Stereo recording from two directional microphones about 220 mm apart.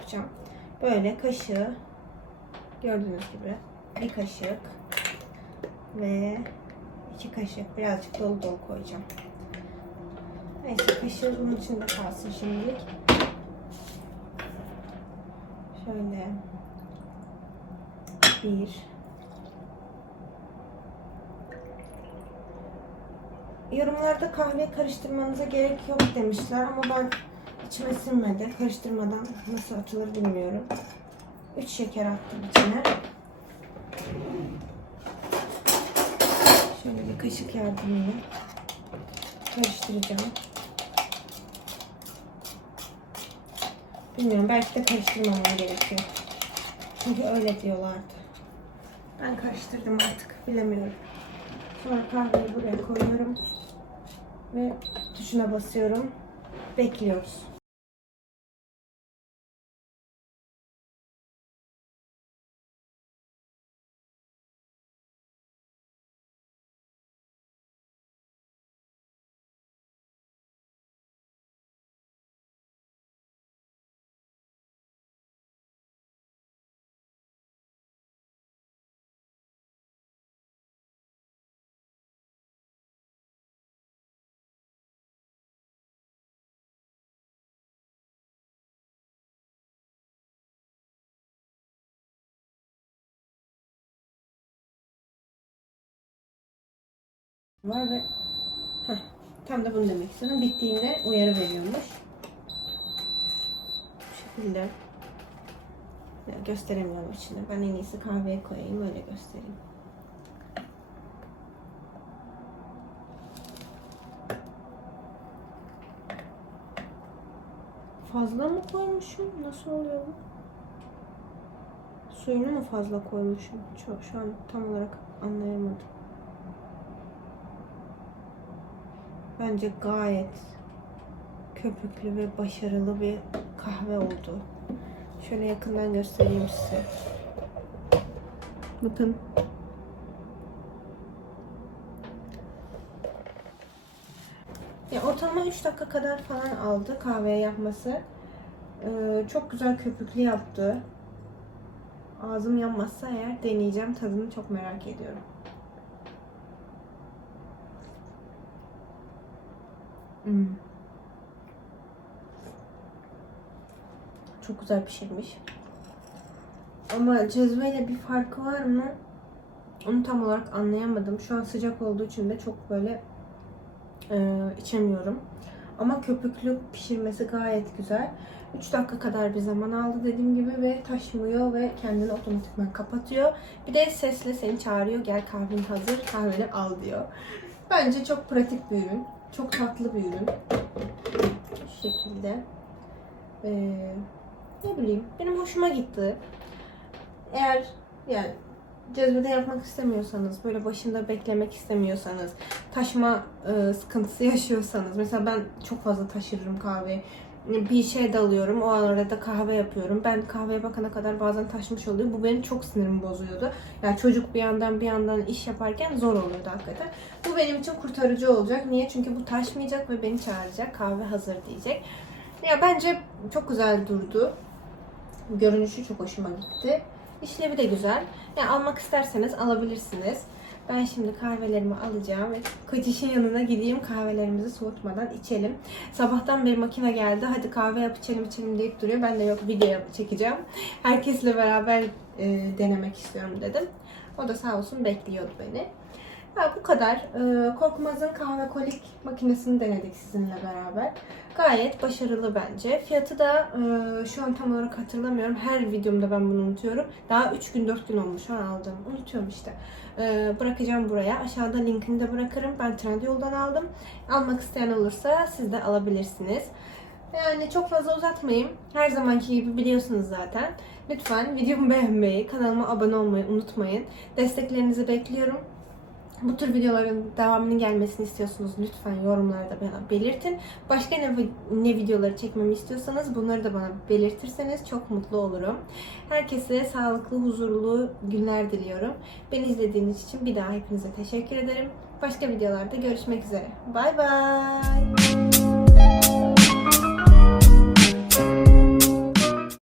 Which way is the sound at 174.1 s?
20° right (ahead or behind).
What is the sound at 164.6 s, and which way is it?
A woman's voice, 20° right (ahead or behind).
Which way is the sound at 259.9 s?
20° right (ahead or behind).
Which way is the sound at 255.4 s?
20° right (ahead or behind).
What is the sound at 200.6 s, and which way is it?
A woman's voice, 20° right (ahead or behind).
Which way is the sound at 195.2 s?
20° right (ahead or behind).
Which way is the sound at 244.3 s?
20° right (ahead or behind).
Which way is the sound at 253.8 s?
15° right (ahead or behind).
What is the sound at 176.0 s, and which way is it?
A woman's voice, 15° right (ahead or behind).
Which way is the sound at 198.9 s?
15° right (ahead or behind).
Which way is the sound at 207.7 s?
20° right (ahead or behind).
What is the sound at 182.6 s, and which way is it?
A woman's voice, 15° right (ahead or behind).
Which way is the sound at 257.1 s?
20° right (ahead or behind).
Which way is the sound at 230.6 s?
20° right (ahead or behind).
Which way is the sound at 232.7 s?
20° right (ahead or behind).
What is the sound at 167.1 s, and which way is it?
A woman's voice, 15° right (ahead or behind).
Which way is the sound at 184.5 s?
25° right (ahead or behind).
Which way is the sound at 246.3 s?
20° right (ahead or behind).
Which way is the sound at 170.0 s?
20° right (ahead or behind).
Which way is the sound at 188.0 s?
15° right (ahead or behind).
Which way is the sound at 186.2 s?
20° right (ahead or behind).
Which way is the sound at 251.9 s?
20° right (ahead or behind).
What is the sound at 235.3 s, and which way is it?
A woman's voice, 20° right (ahead or behind).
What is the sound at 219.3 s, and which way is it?
A woman's voice, 15° right (ahead or behind).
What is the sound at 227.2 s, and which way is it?
A woman's voice, 20° right (ahead or behind).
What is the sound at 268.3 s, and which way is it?
A woman's voice, 20° right (ahead or behind).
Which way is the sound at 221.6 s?
20° right (ahead or behind).